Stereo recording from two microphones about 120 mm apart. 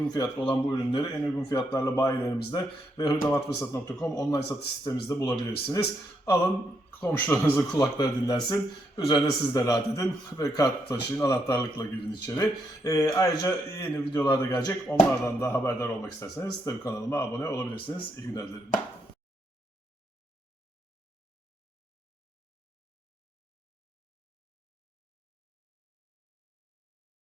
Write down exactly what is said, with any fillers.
uygun fiyatlı olan bu ürünleri en uygun fiyatlarla bayilerimizde ve hırdavatfırsat nokta com online satış sitemimizde bulabilirsiniz. Alın, komşularınızın kulakları dinlensin. Üzerine siz de rahat edin ve kart taşıyın, anahtarlıkla girin içeri. Ee, ayrıca yeni videolar da gelecek. Onlardan da haberdar olmak isterseniz tabii kanalıma abone olabilirsiniz. İyi günler dilerim.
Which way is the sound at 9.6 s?
30° left (ahead or behind).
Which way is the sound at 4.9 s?
25° left (ahead or behind).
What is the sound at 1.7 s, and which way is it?
A man's voice, 20° left (ahead or behind).